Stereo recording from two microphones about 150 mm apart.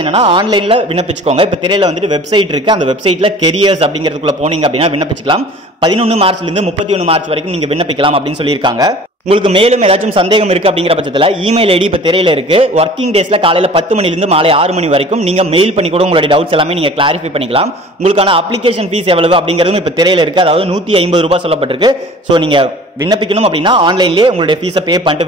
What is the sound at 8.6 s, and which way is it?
Speech, 25° right (ahead or behind).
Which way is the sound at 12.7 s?
45° right (ahead or behind).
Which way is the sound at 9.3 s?
35° right (ahead or behind).